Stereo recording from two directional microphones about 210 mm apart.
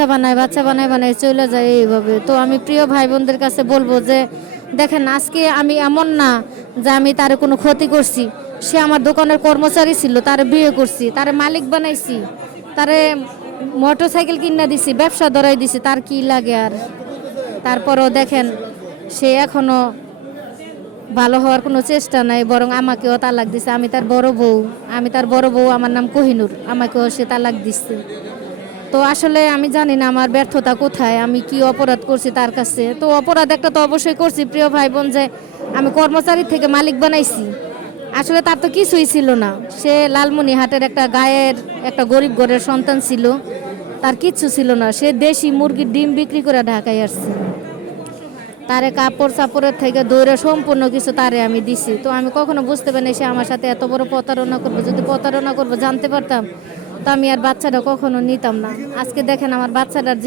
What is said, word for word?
বানায় বাচ্চা বানায় বানায় চলে যায় এইভাবে। তো আমি প্রিয় ভাই বোনদের কাছে বলবো যে দেখেন আজকে আমি এমন না যে আমি তার কোনো ক্ষতি করছি, সে আমার দোকানের কর্মচারী ছিল, তার বিয়ে করছি, তার মালিক বানাইছি, তারে মোটর সাইকেল কিনা দিছি, ব্যবসা ধরাই দিছি, তার কি লাগে আর। তারপরও দেখেন সে এখনো ভালো হওয়ার কোনো চেষ্টা নাই, বরং আমাকেও তালাক দিছে। আমি তার বড় বউ, আমি তার বড় বউ, আমার নাম কোহিনুর, আমাকেও সে তালাক দিচ্ছে। তো আসলে আমি জানি না আমার ব্যর্থতা কোথায়, আমি কি অপরাধ করছি তার কাছে। তো অপরাধ একটা তো অবশ্যই করছি প্রিয় ভাই বোন, যে আমি কর্মচারী থেকে মালিক বানাইছি। আসলে তার তো কিছুই ছিল না, সে লালমনিহাটের একটা গায়ের একটা গরিব ঘরের সন্তান ছিল, তার কিচ্ছু ছিল না। সে দেশি মুরগির ডিম বিক্রি করে ঢাকায় আসছে, তারে কাপড় চাপড়ের থেকে দৌড়ে সম্পূর্ণ কিছু তারে আমি দিছি। তো আমি কখনো বুঝতে পারিনি সে আমার সাথে এত বড় প্রতারণা করবো। যদি প্রতারণা করবো জানতে পারতাম তো আমি আর বাচ্চাটা কখনো নিতাম না। আজকে দেখেন আমার বাচ্চাটার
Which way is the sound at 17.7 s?
45° right (ahead or behind).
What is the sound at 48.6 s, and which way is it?
A woman's voice, 45° right (ahead or behind).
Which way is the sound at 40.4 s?
45° right (ahead or behind).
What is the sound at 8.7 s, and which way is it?
A woman's voice, 50° right (ahead or behind).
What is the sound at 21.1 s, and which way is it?
Speech, 45° right (ahead or behind).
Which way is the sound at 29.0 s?
45° right (ahead or behind).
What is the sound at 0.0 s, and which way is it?
A woman's voice, 50° right (ahead or behind).